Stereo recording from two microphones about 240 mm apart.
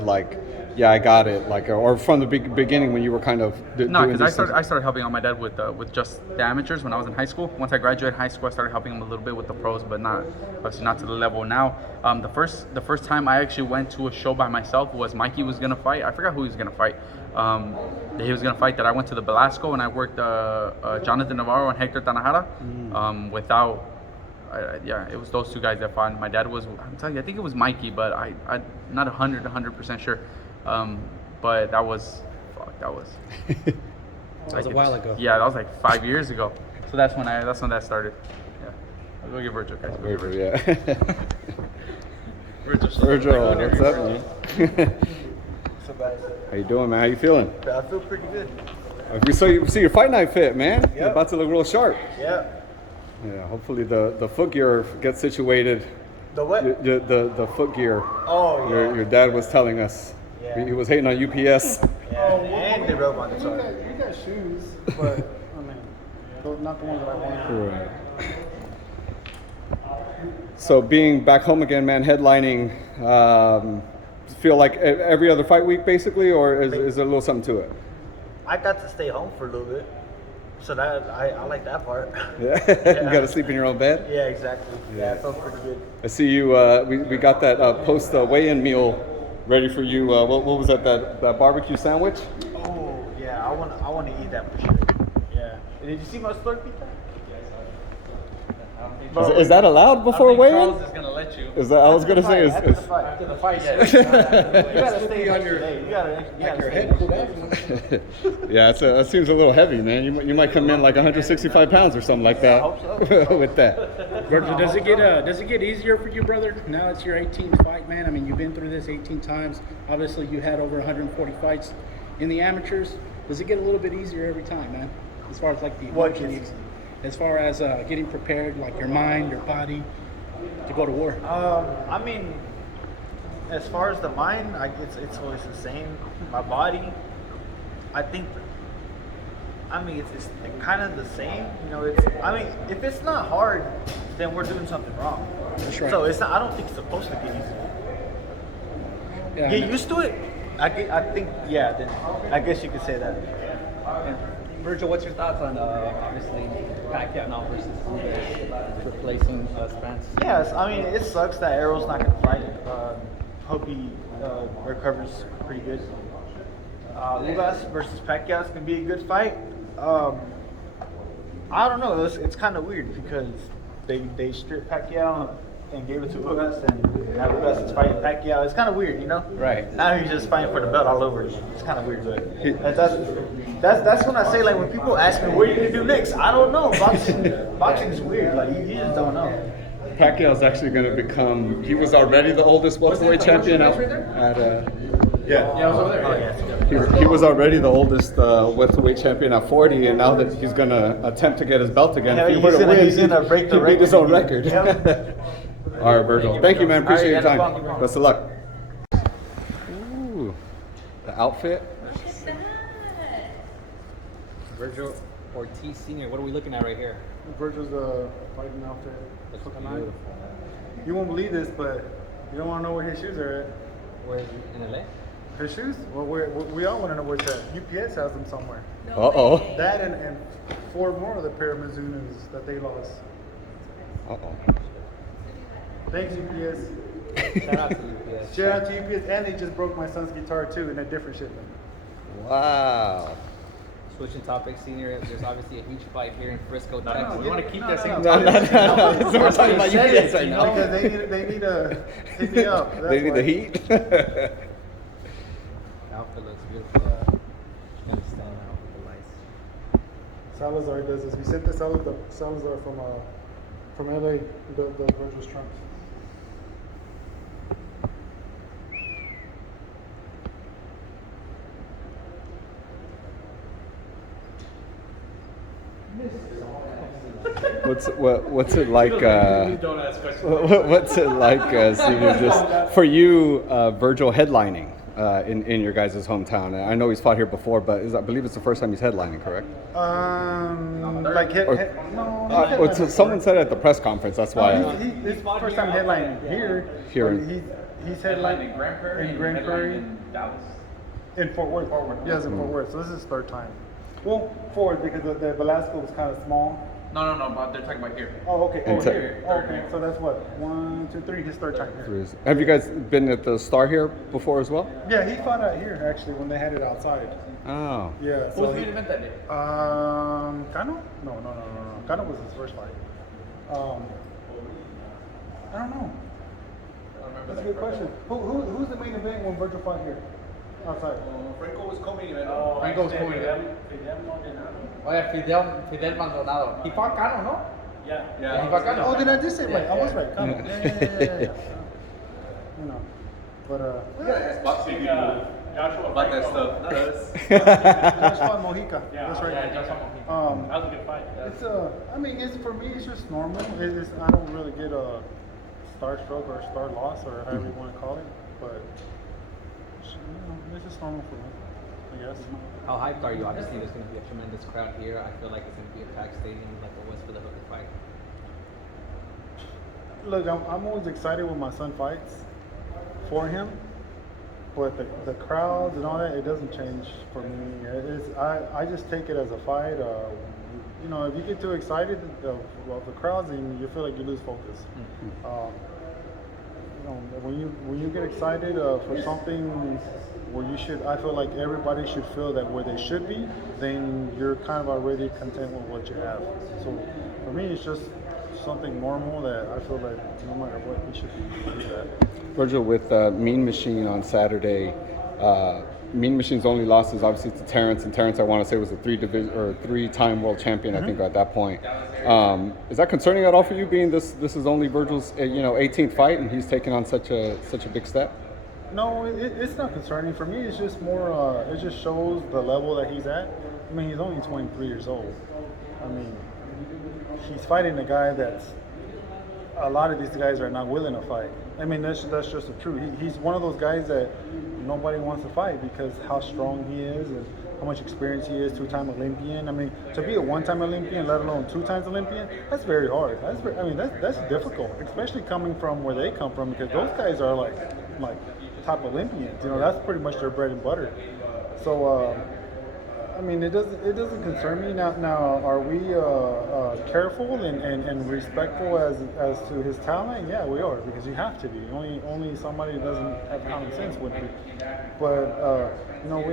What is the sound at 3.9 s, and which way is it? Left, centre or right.
A man's voice, centre.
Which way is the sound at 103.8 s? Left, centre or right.
Left.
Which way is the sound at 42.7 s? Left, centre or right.
Left.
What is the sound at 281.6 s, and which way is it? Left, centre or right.
Speech, centre.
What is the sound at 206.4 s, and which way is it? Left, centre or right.
Speech, left.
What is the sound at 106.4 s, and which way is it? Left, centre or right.
A man's voice, left.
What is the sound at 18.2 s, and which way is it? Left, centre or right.
A man's voice, centre.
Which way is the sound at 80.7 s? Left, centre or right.
Centre.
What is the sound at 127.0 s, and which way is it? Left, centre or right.
A man's voice, left.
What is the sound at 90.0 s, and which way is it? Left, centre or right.
A man's voice, left.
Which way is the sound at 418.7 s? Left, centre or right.
Centre.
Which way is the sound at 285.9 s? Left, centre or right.
Left.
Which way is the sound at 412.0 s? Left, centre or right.
Left.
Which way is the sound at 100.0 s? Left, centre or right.
Centre.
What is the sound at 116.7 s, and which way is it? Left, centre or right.
A man's voice, left.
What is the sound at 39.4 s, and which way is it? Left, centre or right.
Speech, centre.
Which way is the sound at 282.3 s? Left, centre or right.
Left.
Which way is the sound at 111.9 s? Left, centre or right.
Left.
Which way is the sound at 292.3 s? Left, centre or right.
Centre.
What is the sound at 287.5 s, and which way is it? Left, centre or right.
A man's voice, left.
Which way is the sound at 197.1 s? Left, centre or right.
Centre.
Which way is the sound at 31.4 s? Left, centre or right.
Centre.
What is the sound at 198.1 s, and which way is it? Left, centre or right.
Speech, centre.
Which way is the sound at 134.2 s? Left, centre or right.
Centre.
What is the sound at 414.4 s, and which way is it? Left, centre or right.
A man's voice, left.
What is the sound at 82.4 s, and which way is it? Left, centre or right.
A man's voice, left.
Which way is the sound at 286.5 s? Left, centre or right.
Left.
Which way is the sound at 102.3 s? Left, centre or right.
Left.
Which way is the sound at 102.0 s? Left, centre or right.
Left.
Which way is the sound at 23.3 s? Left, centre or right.
Centre.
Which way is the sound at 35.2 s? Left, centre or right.
Centre.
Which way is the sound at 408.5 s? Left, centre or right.
Left.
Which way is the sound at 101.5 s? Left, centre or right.
Left.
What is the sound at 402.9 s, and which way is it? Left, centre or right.
A man's voice, left.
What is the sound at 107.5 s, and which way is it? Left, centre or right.
A man's voice, left.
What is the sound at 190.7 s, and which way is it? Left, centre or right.
Speech, left.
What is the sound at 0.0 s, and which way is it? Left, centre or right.
A man's voice, centre.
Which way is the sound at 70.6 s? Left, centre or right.
Left.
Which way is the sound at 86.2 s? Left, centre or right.
Left.